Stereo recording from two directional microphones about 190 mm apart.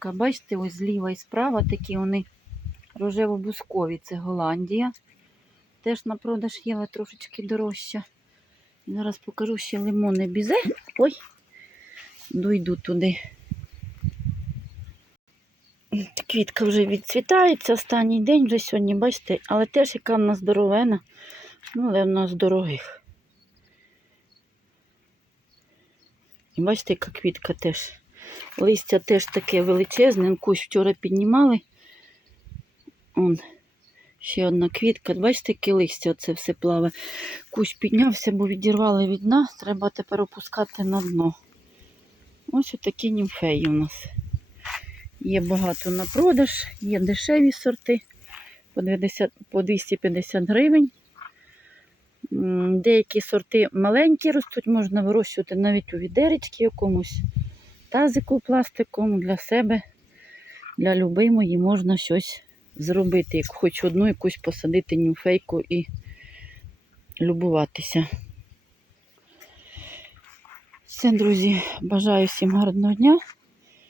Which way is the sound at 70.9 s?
15° right (ahead or behind).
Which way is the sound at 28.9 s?
15° right (ahead or behind).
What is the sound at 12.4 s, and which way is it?
Speech, 5° right (ahead or behind).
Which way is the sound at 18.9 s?
5° right (ahead or behind).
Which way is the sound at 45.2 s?
Centre (ahead or behind).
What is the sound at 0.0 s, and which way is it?
Speech, centre (ahead or behind).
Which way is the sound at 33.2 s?
5° right (ahead or behind).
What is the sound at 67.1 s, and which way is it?
Speech, 10° right (ahead or behind).